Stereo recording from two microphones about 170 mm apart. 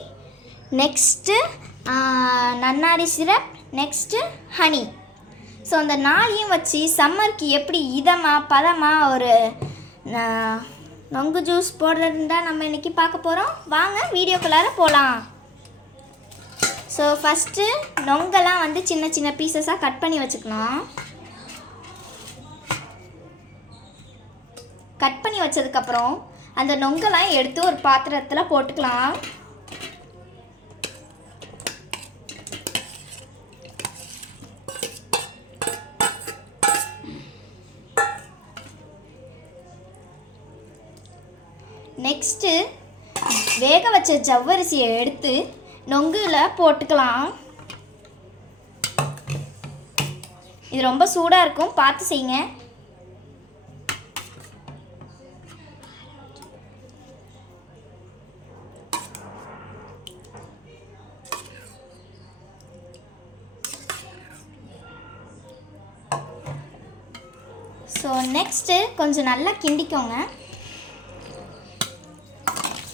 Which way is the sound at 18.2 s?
10° left (ahead or behind).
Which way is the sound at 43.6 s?
15° left (ahead or behind).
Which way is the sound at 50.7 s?
5° left (ahead or behind).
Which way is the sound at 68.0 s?
10° left (ahead or behind).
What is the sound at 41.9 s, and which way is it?
A woman's voice, 15° left (ahead or behind).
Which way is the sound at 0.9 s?
Centre (ahead or behind).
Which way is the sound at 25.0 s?
10° left (ahead or behind).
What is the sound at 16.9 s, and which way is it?
A woman's voice, 10° left (ahead or behind).